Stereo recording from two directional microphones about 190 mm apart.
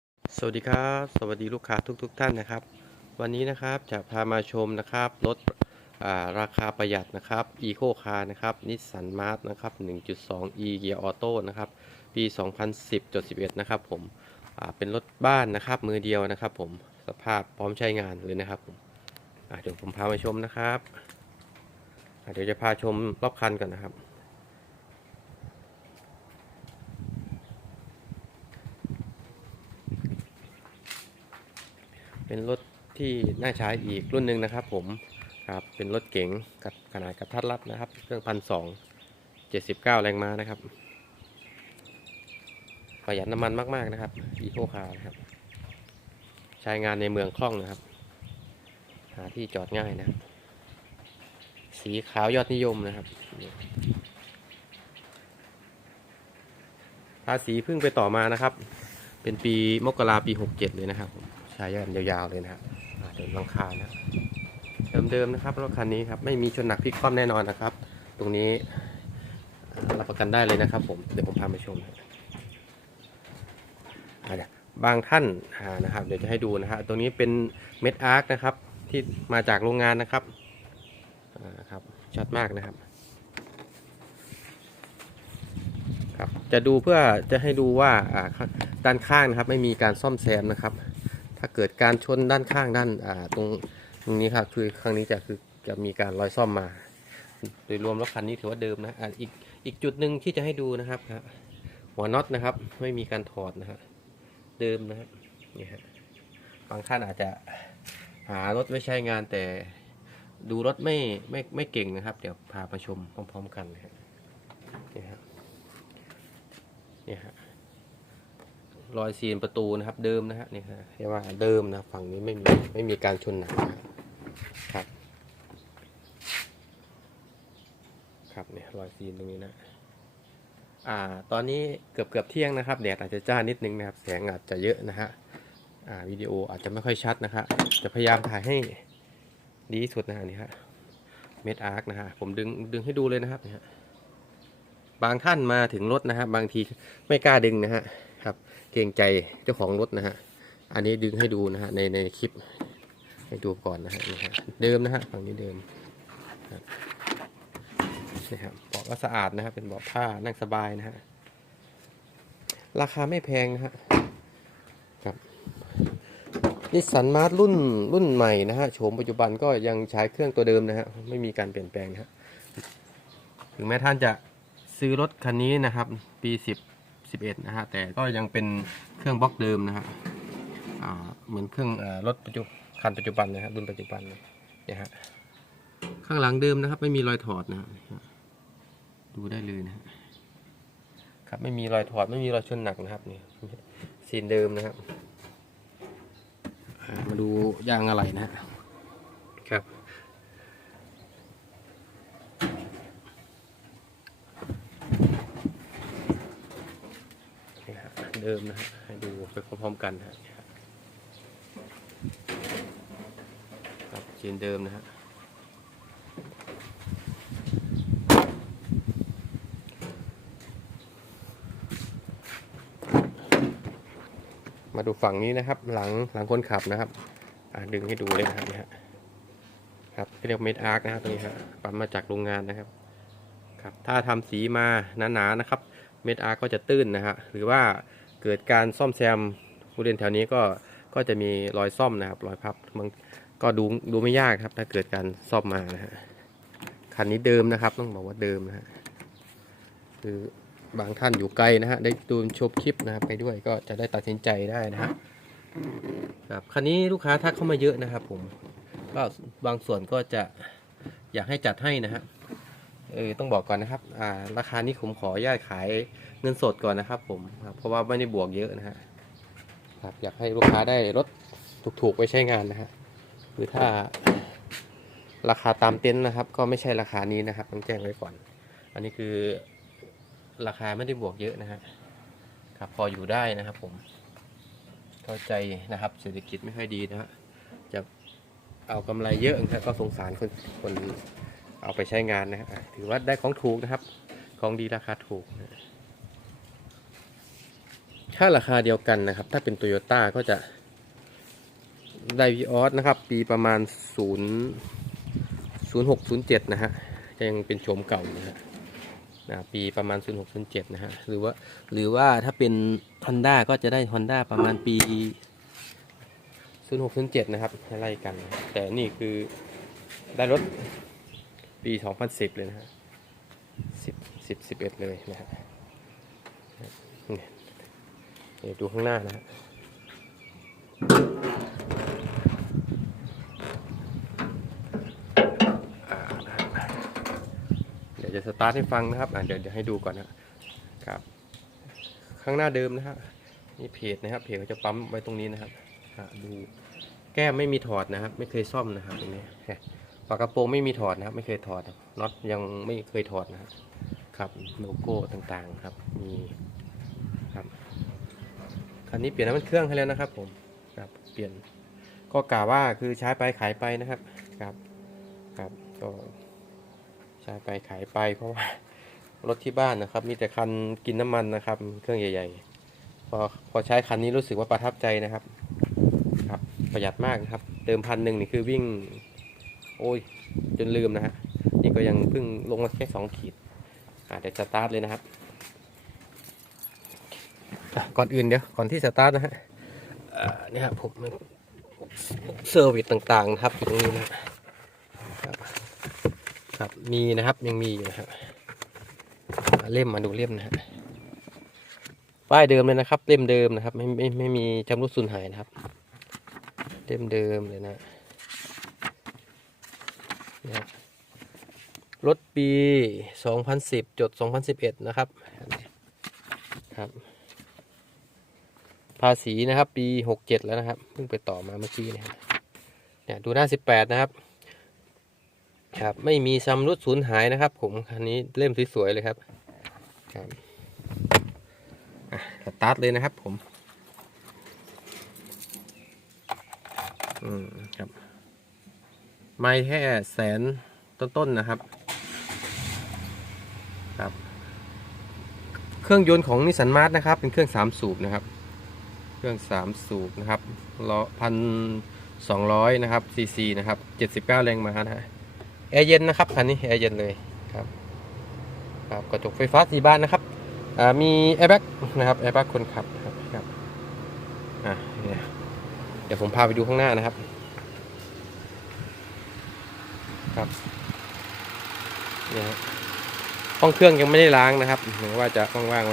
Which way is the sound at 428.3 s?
Centre (ahead or behind).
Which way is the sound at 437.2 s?
10° right (ahead or behind).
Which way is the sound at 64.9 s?
Centre (ahead or behind).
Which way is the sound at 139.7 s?
5° left (ahead or behind).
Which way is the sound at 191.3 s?
5° left (ahead or behind).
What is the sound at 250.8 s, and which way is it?
Speech, 20° left (ahead or behind).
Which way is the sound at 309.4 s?
25° left (ahead or behind).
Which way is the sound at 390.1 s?
35° left (ahead or behind).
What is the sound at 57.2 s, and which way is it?
Speech, 10° left (ahead or behind).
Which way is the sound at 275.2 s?
15° left (ahead or behind).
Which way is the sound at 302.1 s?
25° left (ahead or behind).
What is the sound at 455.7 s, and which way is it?
Speech, 5° right (ahead or behind).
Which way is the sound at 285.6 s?
Centre (ahead or behind).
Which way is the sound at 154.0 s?
Centre (ahead or behind).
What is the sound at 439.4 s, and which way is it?
Speech, 5° right (ahead or behind).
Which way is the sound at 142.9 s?
Centre (ahead or behind).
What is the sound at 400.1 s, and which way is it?
A man's voice, 5° left (ahead or behind).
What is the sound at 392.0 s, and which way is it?
A man's voice, centre (ahead or behind).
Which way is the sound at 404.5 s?
5° left (ahead or behind).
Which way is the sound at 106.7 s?
10° left (ahead or behind).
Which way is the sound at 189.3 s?
Centre (ahead or behind).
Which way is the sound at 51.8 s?
Centre (ahead or behind).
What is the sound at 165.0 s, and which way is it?
Speech, 25° left (ahead or behind).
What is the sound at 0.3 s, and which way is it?
Speech, centre (ahead or behind).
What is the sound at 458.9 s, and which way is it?
Speech, centre (ahead or behind).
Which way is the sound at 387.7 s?
10° right (ahead or behind).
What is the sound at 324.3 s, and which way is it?
Speech, 15° left (ahead or behind).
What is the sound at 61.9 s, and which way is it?
Speech, 15° left (ahead or behind).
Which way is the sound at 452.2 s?
5° left (ahead or behind).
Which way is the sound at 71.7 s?
25° left (ahead or behind).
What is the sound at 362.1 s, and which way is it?
Speech, 5° left (ahead or behind).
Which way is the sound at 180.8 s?
Centre (ahead or behind).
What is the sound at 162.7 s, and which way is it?
A man's voice, 15° left (ahead or behind).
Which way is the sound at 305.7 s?
20° left (ahead or behind).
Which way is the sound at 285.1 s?
Centre (ahead or behind).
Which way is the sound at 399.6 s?
10° right (ahead or behind).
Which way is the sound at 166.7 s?
25° left (ahead or behind).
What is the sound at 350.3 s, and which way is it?
Speech, 5° left (ahead or behind).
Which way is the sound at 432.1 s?
5° right (ahead or behind).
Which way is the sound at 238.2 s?
10° left (ahead or behind).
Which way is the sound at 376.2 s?
5° left (ahead or behind).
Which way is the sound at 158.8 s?
Centre (ahead or behind).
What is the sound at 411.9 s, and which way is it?
Speech, centre (ahead or behind).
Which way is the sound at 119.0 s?
Centre (ahead or behind).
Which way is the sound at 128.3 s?
5° left (ahead or behind).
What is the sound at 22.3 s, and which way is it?
Speech, 10° left (ahead or behind).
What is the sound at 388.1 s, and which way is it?
Speech, 5° left (ahead or behind).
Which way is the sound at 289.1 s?
10° left (ahead or behind).